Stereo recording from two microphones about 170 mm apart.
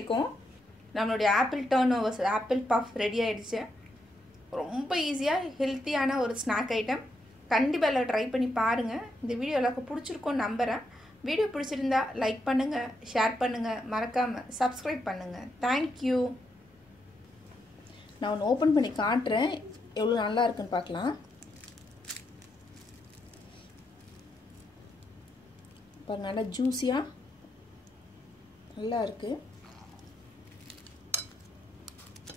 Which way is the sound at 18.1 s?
25° left (ahead or behind).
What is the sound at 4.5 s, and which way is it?
A woman's voice, 5° right (ahead or behind).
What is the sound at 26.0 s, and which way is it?
A woman's voice, 30° left (ahead or behind).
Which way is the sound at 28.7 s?
25° left (ahead or behind).